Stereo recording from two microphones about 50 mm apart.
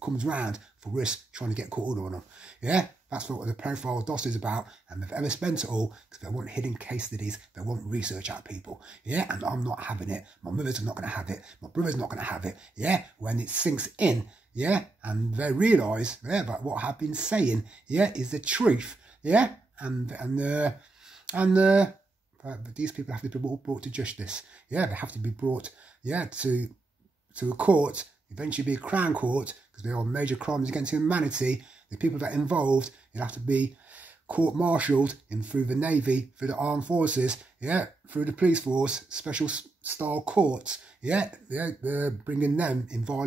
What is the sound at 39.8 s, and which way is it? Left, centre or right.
Speech, right.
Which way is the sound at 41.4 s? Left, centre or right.
Right.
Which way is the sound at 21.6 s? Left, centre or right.
Right.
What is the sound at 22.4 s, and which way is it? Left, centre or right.
Speech, right.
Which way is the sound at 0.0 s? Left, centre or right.
Right.